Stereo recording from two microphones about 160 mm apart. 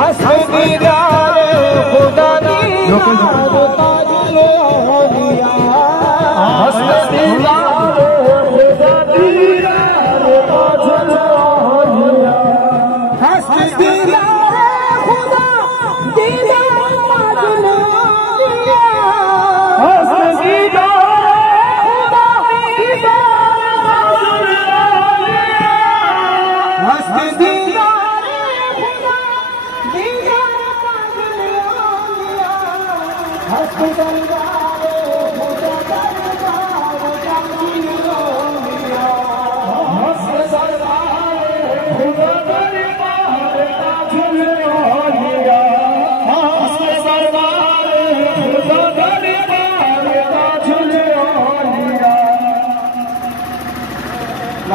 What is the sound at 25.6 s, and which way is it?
Music, centre (ahead or behind).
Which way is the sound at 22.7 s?
10° left (ahead or behind).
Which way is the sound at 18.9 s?
15° right (ahead or behind).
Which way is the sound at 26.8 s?
20° right (ahead or behind).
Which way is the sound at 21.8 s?
15° right (ahead or behind).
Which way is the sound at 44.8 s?
55° right (ahead or behind).